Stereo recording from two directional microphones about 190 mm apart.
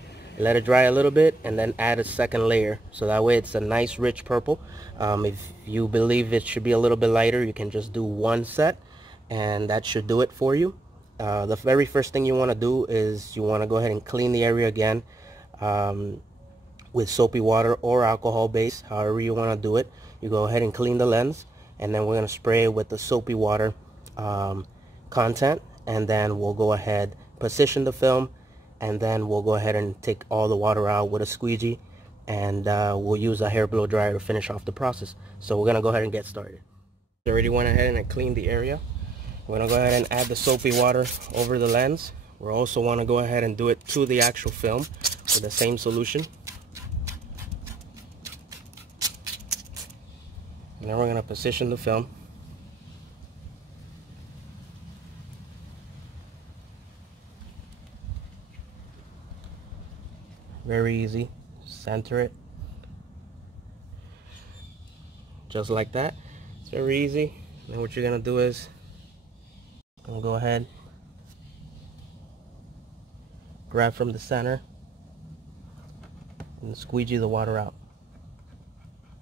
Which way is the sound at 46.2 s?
15° right (ahead or behind).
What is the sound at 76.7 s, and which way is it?
Speech, 50° right (ahead or behind).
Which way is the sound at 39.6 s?
55° right (ahead or behind).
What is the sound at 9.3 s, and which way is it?
Speech, 20° right (ahead or behind).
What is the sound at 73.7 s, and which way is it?
Speech, 60° right (ahead or behind).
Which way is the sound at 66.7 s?
50° right (ahead or behind).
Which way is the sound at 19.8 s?
20° right (ahead or behind).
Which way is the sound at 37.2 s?
45° right (ahead or behind).